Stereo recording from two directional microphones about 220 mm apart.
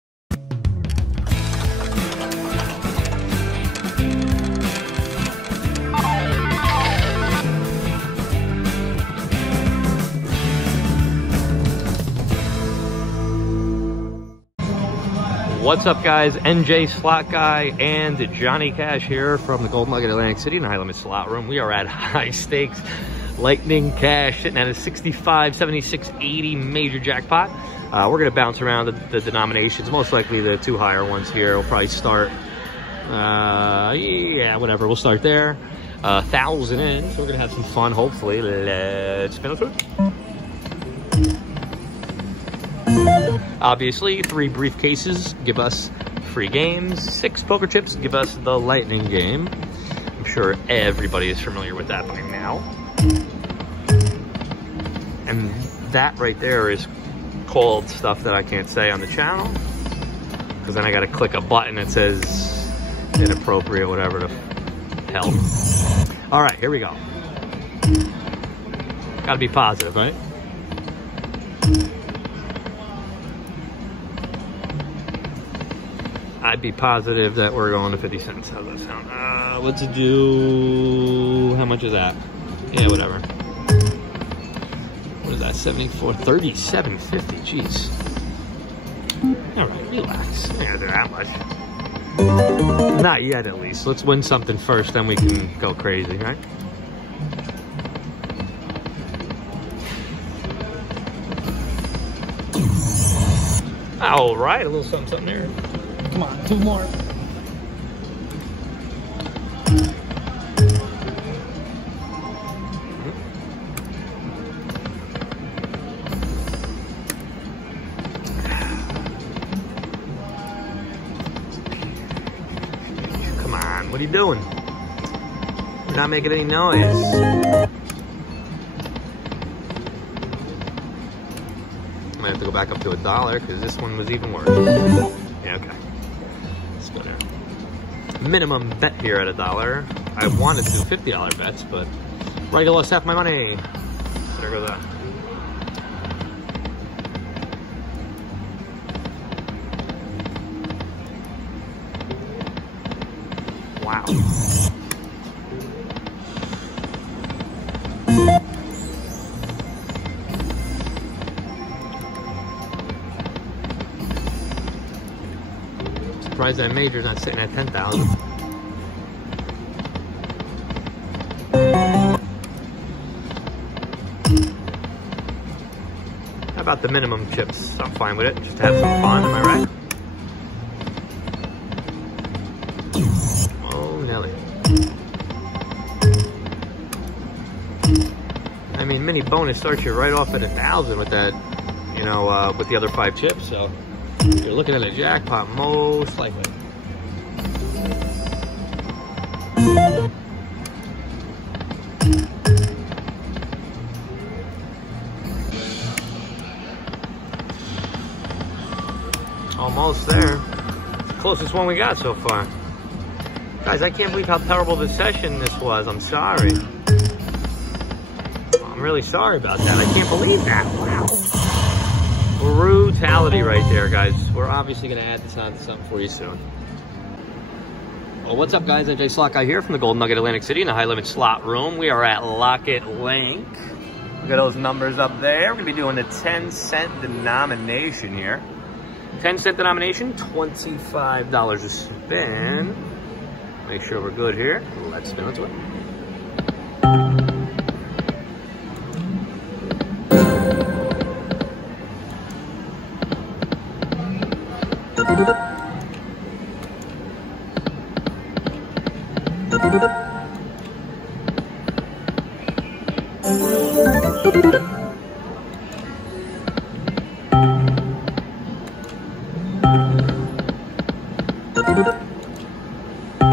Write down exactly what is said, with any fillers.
What's up, guys? N J Slot Guy and Johnny Cash here from the Golden Nugget Atlantic City and High Limit Slot Room. We are at High Stakes Lightning Cash, sitting at a sixty-five, seventy-six, eighty major jackpot. Uh, we're going to bounce around the, the denominations, most likely the two higher ones here. We'll probably start, uh, yeah, whatever. We'll start there. A uh, thousand in, so we're going to have some fun, hopefully. Let's spin it. Obviously, three briefcases give us free games. Six poker chips give us the lightning game. I'm sure everybody is familiar with that by now. And that right there is called stuff that I can't say on the channel, because then I got to click a button that says inappropriate, whatever the hell. All right, here we go. Got to be positive, right? I'd be positive that we're going to fifty cents. How's that sound? Uh, let's do, how much is that? Yeah, whatever. What is that, seventy-four, thirty-seven fifty, jeez. All right, relax. I can't do that much. Not yet, at least. Let's win something first, then we can go crazy, right? All right, a little something, something there. Come on, two more. Come on, what are you doing? You're not making any noise. I might have to go back up to a dollar because this one was even worse. Yeah, okay. Minimum bet here at a dollar. I wanted to do fifty dollar bets, but I lost half my money. There goes that. Wow. Surprised that major's not sitting at ten thousand. How about the minimum chips? I'm fine with it, just to have some fun, am I right? Oh, Nelly. I mean, mini bonus starts you right off at a thousand with that, you know, uh, with the other five chips, so you're looking at a jackpot most likely. Almost there. Closest one we got so far. Guys, I can't believe how terrible the session this was. I'm sorry. I'm really sorry about that. I can't believe that. Wow. Brutality right there, guys. We're obviously going to add this on to something for you soon. Well, what's up, guys? N J Slot Guy here from the Golden Nugget Atlantic City in the High Limit Slot Room. We are at Locket Link. Look at those numbers up there. We're going to be doing the ten cent denomination here. ten cent denomination, twenty-five dollars a spin. Make sure we're good here. Let's spin into it.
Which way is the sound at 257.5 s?
5° right (ahead or behind).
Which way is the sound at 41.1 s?
Centre (ahead or behind).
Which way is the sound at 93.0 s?
15° left (ahead or behind).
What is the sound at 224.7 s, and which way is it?
Speech, 30° left (ahead or behind).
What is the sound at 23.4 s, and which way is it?
Speech, 10° left (ahead or behind).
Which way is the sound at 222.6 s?
10° left (ahead or behind).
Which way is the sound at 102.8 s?
Centre (ahead or behind).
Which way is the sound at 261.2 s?
5° right (ahead or behind).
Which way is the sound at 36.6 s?
20° left (ahead or behind).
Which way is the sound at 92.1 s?
Centre (ahead or behind).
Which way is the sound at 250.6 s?
5° right (ahead or behind).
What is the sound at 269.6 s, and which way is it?
Music, 5° right (ahead or behind).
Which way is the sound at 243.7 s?
10° left (ahead or behind).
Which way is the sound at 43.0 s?
Centre (ahead or behind).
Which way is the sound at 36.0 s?
Centre (ahead or behind).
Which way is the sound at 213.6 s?
15° left (ahead or behind).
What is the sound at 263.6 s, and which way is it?
Music, 5° right (ahead or behind).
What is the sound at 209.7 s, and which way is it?
Speech, 15° left (ahead or behind).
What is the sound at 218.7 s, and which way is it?
Speech, 10° left (ahead or behind).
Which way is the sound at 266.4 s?
5° right (ahead or behind).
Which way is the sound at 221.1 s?
Centre (ahead or behind).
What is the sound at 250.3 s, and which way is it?
Music, centre (ahead or behind).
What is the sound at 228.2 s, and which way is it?
Speech, 25° left (ahead or behind).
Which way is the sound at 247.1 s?
5° right (ahead or behind).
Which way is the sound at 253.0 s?
5° right (ahead or behind).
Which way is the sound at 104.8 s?
30° right (ahead or behind).